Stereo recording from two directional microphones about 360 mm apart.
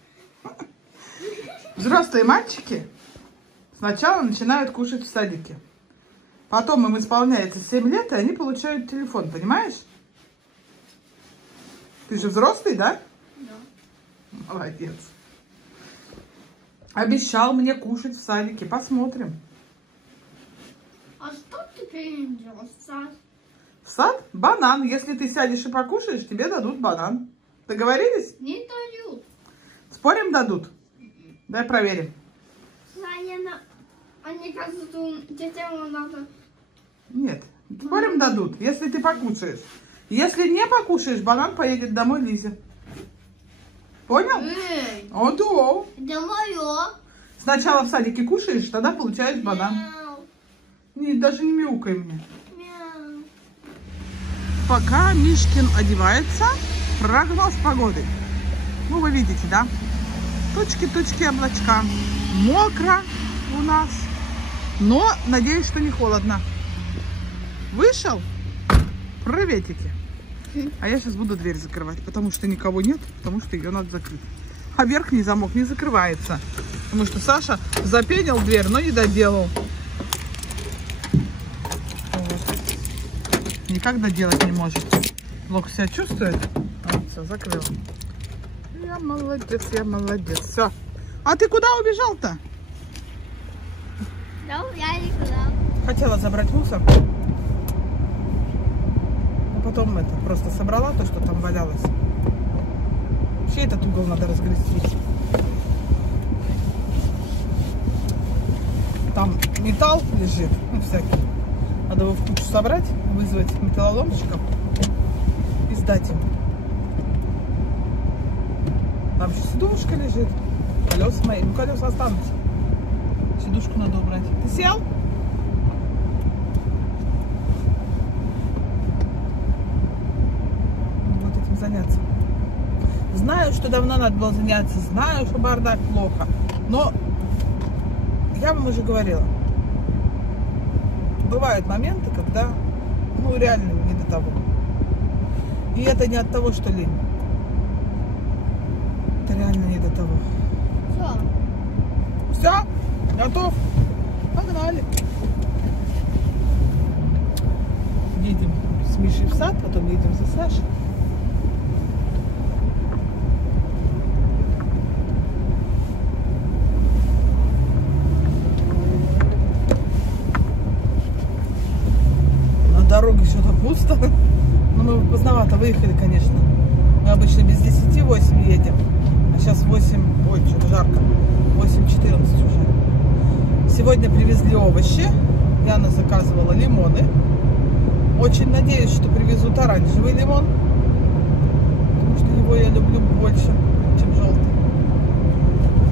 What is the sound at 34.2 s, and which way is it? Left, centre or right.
Speech, centre.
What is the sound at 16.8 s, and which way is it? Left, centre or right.
Speech, centre.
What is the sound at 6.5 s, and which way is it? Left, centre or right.
Speech, centre.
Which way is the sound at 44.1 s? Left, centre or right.
Centre.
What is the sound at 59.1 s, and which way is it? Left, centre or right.
Speech, centre.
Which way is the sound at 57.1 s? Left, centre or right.
Centre.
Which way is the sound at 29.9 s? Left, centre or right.
Centre.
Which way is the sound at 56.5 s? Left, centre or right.
Left.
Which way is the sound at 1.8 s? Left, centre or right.
Centre.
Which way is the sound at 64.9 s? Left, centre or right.
Centre.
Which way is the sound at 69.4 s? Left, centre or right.
Centre.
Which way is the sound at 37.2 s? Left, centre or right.
Centre.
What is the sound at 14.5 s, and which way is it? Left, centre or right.
Speech, centre.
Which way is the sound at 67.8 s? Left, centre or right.
Centre.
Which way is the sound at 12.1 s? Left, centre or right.
Centre.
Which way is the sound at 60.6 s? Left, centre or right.
Centre.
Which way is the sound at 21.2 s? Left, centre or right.
Centre.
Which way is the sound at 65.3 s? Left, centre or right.
Centre.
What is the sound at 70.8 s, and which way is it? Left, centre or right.
Speech, centre.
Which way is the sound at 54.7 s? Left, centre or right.
Centre.